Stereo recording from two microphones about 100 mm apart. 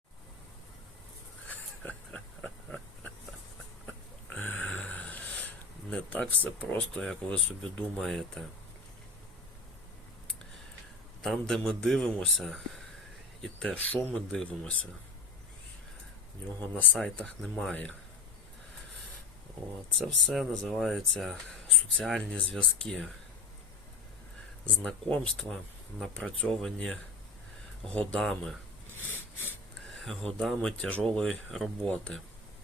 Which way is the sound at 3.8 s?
15° left (ahead or behind).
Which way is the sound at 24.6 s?
10° left (ahead or behind).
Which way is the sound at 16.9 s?
10° left (ahead or behind).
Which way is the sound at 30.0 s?
Centre (ahead or behind).